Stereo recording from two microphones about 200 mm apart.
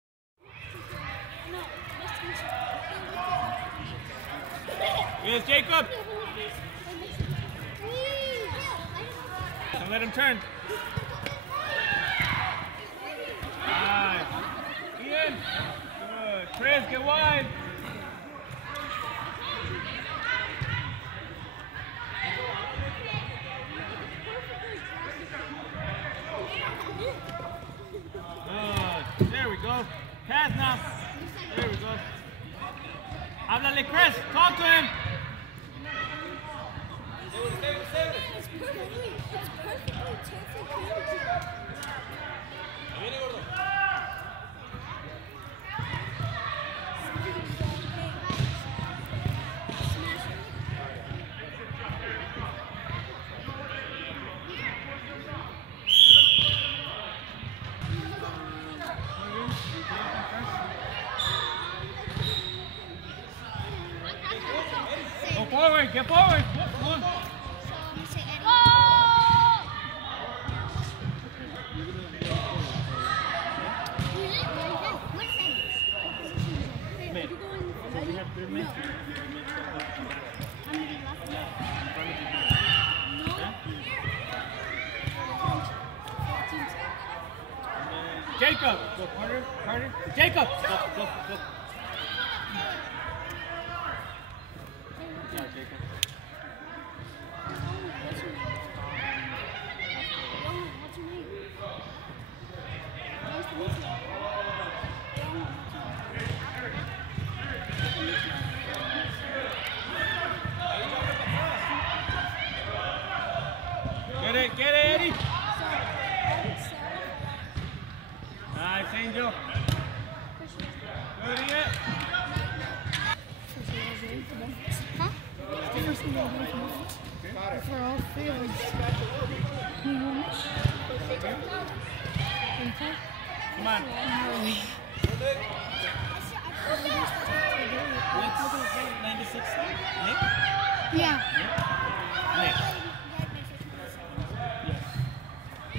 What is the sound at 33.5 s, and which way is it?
A man's voice, 60° right (ahead or behind).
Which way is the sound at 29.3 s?
65° right (ahead or behind).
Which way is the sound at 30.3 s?
65° right (ahead or behind).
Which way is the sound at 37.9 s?
50° right (ahead or behind).